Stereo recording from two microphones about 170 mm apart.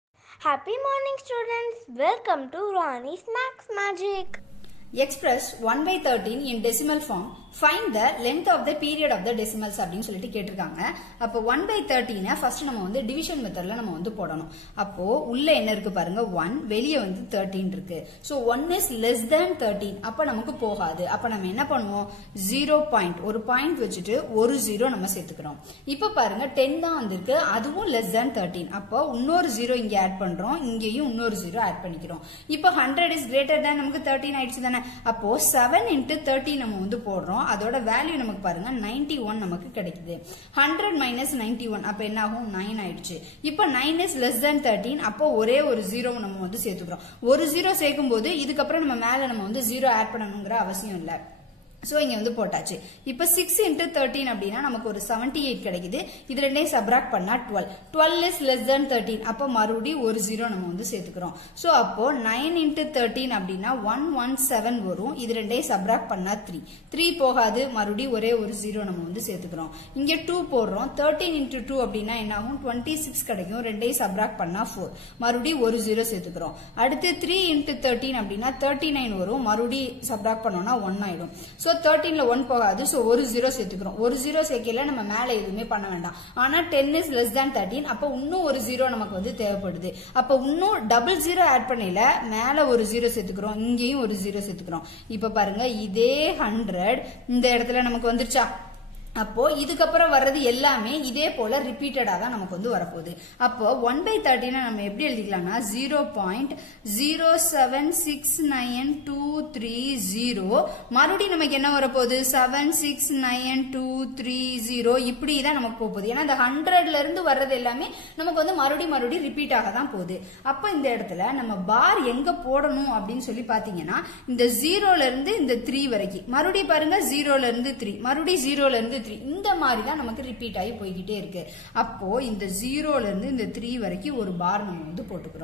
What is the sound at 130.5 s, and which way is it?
Music, 30° left (ahead or behind).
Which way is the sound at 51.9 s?
40° left (ahead or behind).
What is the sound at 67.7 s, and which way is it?
A woman's voice, 35° left (ahead or behind).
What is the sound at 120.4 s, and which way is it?
A woman's voice, 45° left (ahead or behind).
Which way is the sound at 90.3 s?
40° left (ahead or behind).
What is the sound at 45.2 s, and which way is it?
A woman's voice, 45° left (ahead or behind).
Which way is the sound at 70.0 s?
40° left (ahead or behind).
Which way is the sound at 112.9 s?
45° left (ahead or behind).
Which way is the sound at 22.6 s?
40° left (ahead or behind).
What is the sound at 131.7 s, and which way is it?
A woman's voice, 50° left (ahead or behind).